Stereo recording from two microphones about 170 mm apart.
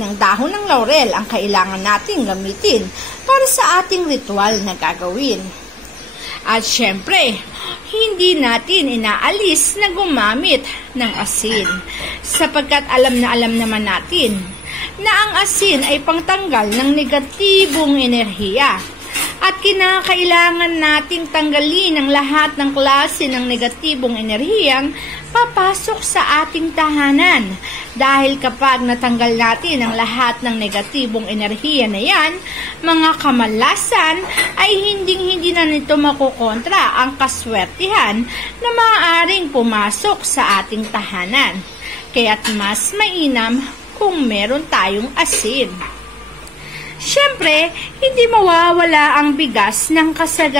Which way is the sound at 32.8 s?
Centre (ahead or behind).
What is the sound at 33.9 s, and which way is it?
Dishes, centre (ahead or behind).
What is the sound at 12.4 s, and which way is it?
A woman's voice, centre (ahead or behind).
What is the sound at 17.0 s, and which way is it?
Speech, 50° left (ahead or behind).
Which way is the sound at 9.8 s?
5° left (ahead or behind).